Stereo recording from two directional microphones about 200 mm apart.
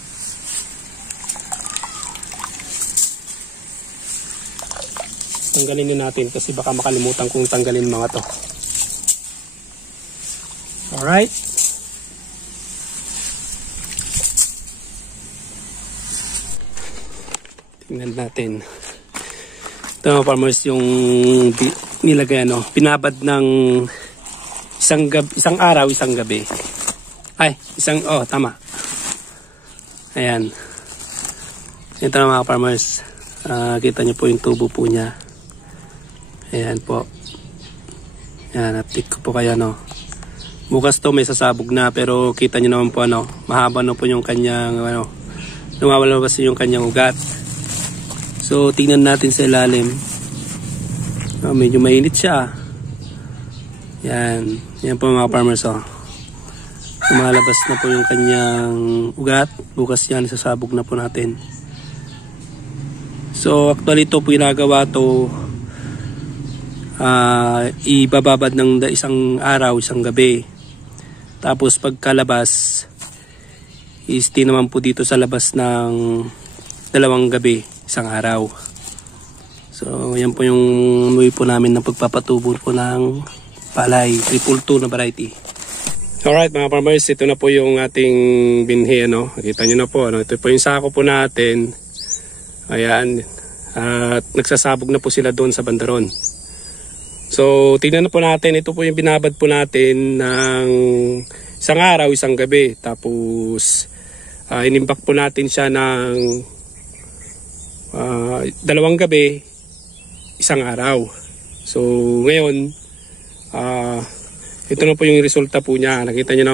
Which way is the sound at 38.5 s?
5° left (ahead or behind).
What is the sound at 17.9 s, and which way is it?
Speech, 5° left (ahead or behind).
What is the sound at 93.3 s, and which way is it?
Speech, centre (ahead or behind).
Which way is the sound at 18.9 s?
Centre (ahead or behind).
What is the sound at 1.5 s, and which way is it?
Chicken, 10° right (ahead or behind).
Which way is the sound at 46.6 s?
5° left (ahead or behind).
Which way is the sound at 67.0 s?
5° left (ahead or behind).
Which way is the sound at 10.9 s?
10° right (ahead or behind).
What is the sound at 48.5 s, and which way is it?
Speech, 5° left (ahead or behind).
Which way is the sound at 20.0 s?
5° left (ahead or behind).